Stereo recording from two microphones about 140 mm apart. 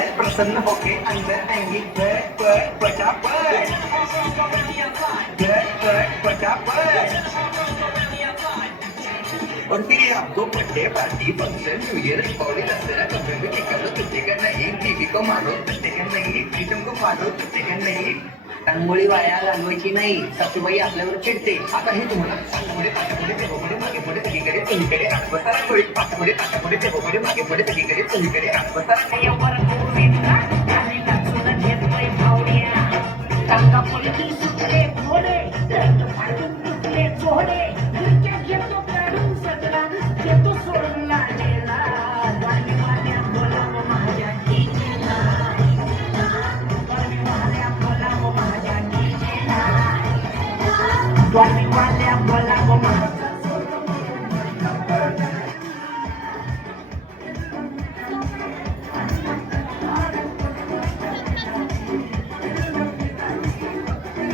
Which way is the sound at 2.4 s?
55° right (ahead or behind).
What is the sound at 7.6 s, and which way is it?
Music, 50° right (ahead or behind).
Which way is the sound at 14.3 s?
60° right (ahead or behind).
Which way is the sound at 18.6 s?
60° right (ahead or behind).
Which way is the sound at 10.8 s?
55° right (ahead or behind).